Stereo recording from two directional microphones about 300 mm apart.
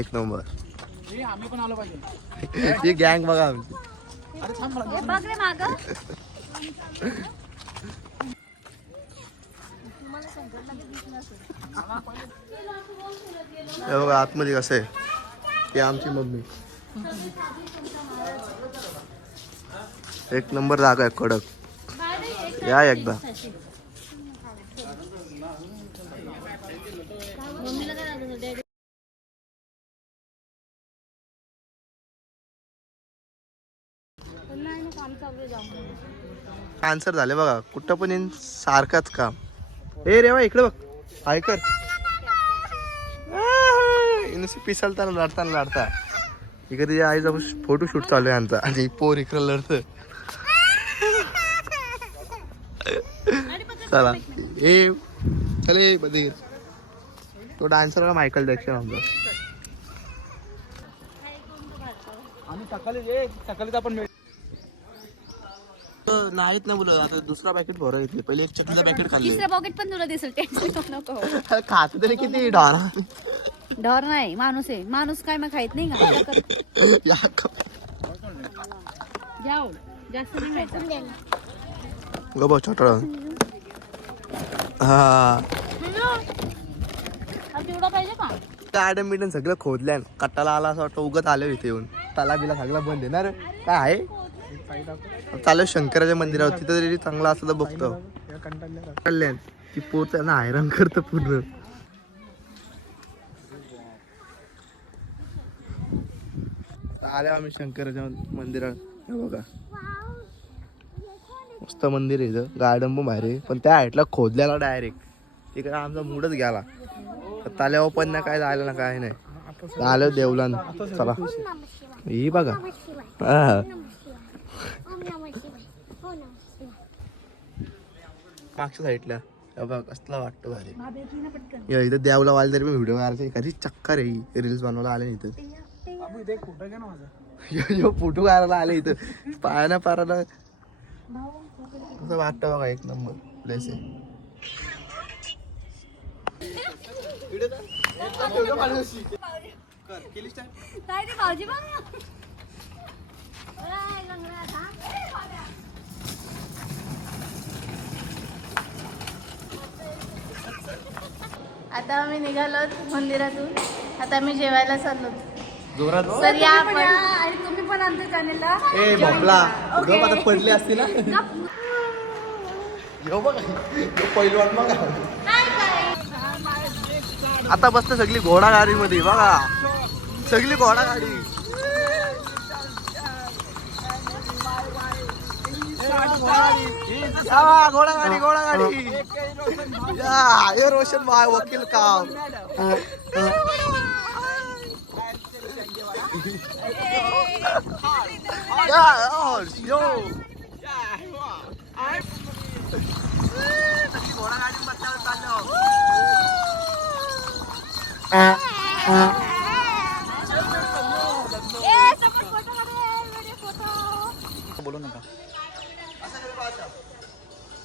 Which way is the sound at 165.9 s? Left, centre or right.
Centre.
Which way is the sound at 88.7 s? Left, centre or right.
Centre.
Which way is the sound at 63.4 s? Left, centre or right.
Centre.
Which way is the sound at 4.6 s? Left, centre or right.
Centre.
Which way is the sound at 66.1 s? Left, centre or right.
Centre.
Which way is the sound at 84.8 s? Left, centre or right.
Left.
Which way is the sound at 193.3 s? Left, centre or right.
Centre.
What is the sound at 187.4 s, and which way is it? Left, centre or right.
A man's voice, centre.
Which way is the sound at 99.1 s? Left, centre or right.
Centre.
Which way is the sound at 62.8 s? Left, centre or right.
Centre.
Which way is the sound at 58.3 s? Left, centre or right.
Right.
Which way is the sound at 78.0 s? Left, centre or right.
Centre.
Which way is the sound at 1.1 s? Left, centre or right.
Right.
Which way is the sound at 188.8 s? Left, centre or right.
Centre.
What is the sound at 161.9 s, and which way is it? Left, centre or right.
A woman's voice, centre.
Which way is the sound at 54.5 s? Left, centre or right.
Centre.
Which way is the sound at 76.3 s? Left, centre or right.
Centre.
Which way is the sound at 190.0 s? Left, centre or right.
Centre.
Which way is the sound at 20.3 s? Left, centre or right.
Centre.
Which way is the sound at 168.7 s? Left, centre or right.
Centre.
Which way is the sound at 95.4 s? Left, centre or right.
Centre.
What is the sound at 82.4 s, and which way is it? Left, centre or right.
Speech, left.